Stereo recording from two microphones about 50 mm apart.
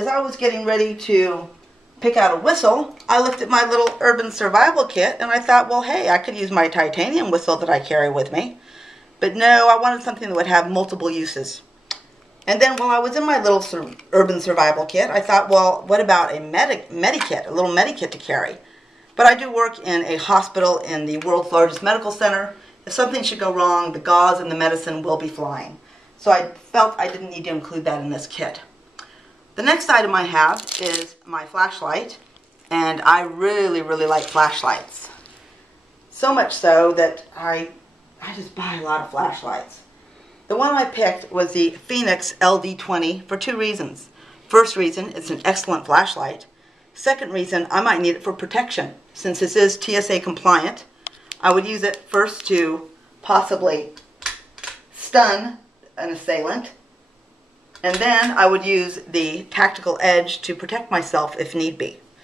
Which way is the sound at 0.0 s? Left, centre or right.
Centre.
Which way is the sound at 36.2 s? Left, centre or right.
Left.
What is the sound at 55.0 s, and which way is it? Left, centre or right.
Speech, centre.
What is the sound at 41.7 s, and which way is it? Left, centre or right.
Speech, centre.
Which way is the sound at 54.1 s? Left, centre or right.
Centre.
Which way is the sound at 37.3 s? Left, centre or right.
Left.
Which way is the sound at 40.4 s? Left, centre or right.
Left.